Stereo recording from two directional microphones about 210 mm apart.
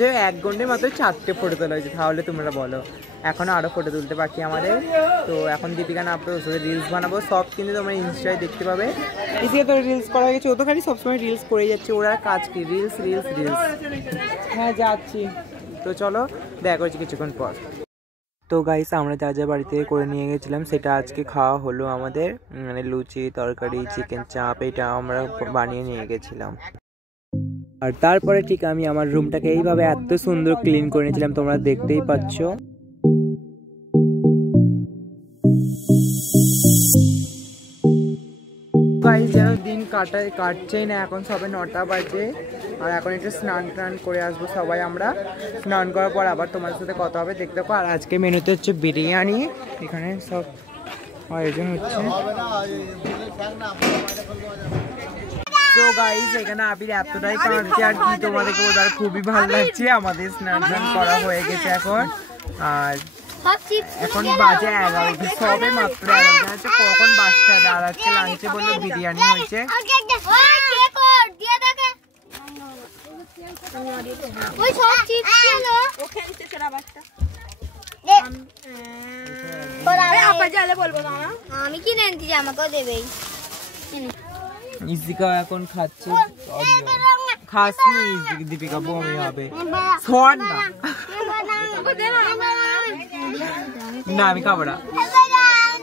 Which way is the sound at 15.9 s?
15° left (ahead or behind).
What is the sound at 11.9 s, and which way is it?
Speech, 15° left (ahead or behind).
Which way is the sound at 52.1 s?
10° right (ahead or behind).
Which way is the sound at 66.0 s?
5° right (ahead or behind).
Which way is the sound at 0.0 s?
15° left (ahead or behind).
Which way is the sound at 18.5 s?
10° right (ahead or behind).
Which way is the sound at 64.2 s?
5° left (ahead or behind).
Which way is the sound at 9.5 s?
25° left (ahead or behind).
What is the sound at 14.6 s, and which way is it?
Speech, 25° left (ahead or behind).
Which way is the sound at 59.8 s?
5° left (ahead or behind).